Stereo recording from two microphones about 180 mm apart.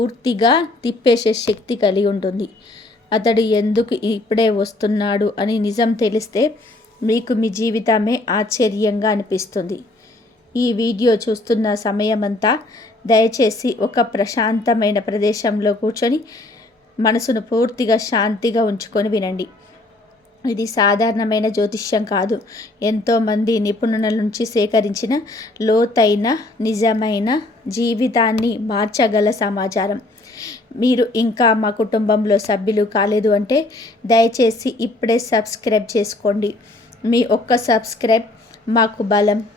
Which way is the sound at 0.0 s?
20° left (ahead or behind).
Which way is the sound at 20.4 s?
20° left (ahead or behind).